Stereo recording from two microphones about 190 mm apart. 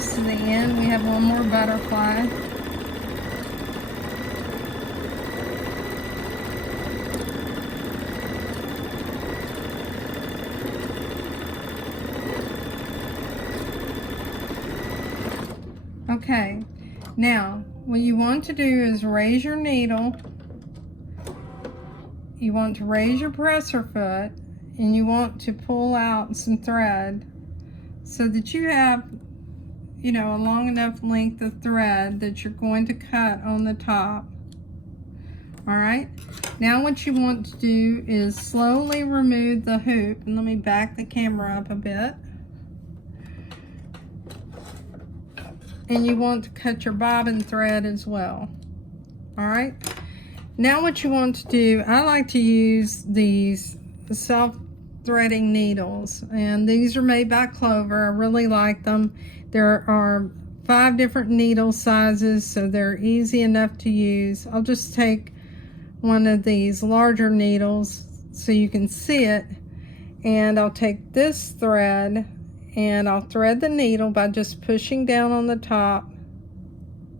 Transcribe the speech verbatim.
To the end, we have one more butterfly. Okay, now what you want to do is raise your needle. You want to raise your presser foot, and you want to pull out some thread so that you have, you know, a long enough length of thread that you're going to cut on the top. All right, now what you want to do is slowly remove the hoop, and let me back the camera up a bit. And you want to cut your bobbin thread as well. All right, now what you want to do, I like to use these self-threading needles, and these are made by Clover. I really like them. There are five different needle sizes, so they're easy enough to use. I'll just take one of these larger needles so you can see it, and I'll take this thread and I'll thread the needle by just pushing down on the top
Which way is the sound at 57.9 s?
50° left (ahead or behind).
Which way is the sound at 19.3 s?
55° left (ahead or behind).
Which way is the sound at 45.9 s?
55° left (ahead or behind).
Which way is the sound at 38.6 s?
55° left (ahead or behind).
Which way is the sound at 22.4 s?
55° left (ahead or behind).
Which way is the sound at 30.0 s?
55° left (ahead or behind).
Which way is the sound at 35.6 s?
55° left (ahead or behind).